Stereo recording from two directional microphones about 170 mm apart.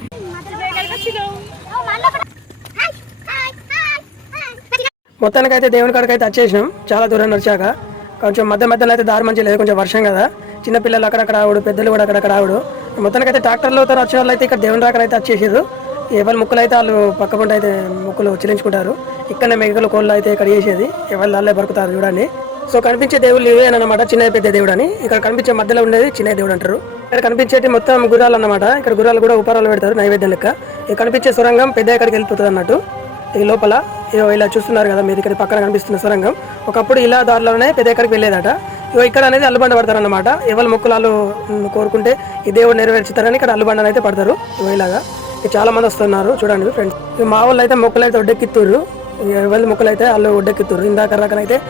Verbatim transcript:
మొత్తానికి అయితే దేవుని కాడికి అయితే వచ్చేసినాం. చాలా దూరం నడిచాక కొంచెం మధ్య మధ్యలో అయితే దారి మంచి లేదు, కొంచెం వర్షం కదా, చిన్నపిల్లలు అక్కడక్కడ ఆవిడు, పెద్దలు కూడా అక్కడక్కడ ఆవిడు. మొత్తానికి అయితే ట్రాక్టర్లో వచ్చిన వాళ్ళు అయితే ఇక్కడ దేవుని రాకడ అయితే వచ్చేసారు. ఎవరి ముక్కులు అయితే వాళ్ళు పక్క పంట అయితే ముక్కులు చెల్లించుకుంటారు. ఇక్కడనే మెగలు కోళ్ళు అయితే ఇక్కడ చేసేది, ఎవరు వాళ్ళే బరుకుతారు చూడండి. సో కనిపించే దేవుళ్ళు ఇవే అన్నమాట, చిన్న పెద్ద దేవుడు అని. ఇక్కడ కనిపించే మధ్యలో ఉండేది చిన్న దేవుడు అంటారు. ఇక్కడ కనిపించేది మొత్తం గుర్రాలు అన్నమాట. ఇక్కడ గుర్రాలు కూడా ఉపహారాలు పెడతారు నైవేద్యం లెక్క. ఇక్కడ కనిపించే సొరంగం పెద్ద ఎక్కడికి వెళ్ళిపోతుంది అన్నట్టు. ఈ లోపల ఇలా చూస్తున్నారు కదా మీరు, ఇక్కడ పక్కన కనిపిస్తున్న సొరంగం ఒకప్పుడు ఇలా దారిలోనే పెద్ద ఎక్కడికి వెళ్ళేదట. ఇగో ఇక్కడ అనేది అల్లుబండ పడతారు అన్నమాట. ఎవరు మొక్కులాలు కోరుకుంటే ఈ దేవుడు నెరవేర్చుతారని ఇక్కడ అల్లుబండను అయితే పడతారు. ఇలాగా చాలా మంది వస్తున్నారు చూడండి ఫ్రెండ్స్. మా వాళ్ళు అయితే మొక్కలు అయితే ఒడ్డెక్కిత్తురు, ఎవరి మొక్కలు అయితే వాళ్ళు ఒడ్డెక్కిత్తురు. ఇందాక రకనైతే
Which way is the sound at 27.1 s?
20° left (ahead or behind).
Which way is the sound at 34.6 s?
15° left (ahead or behind).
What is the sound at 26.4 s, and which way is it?
Speech, 45° left (ahead or behind).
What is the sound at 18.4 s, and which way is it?
Speech, 20° left (ahead or behind).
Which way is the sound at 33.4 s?
20° left (ahead or behind).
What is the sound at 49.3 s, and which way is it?
Speech, 25° left (ahead or behind).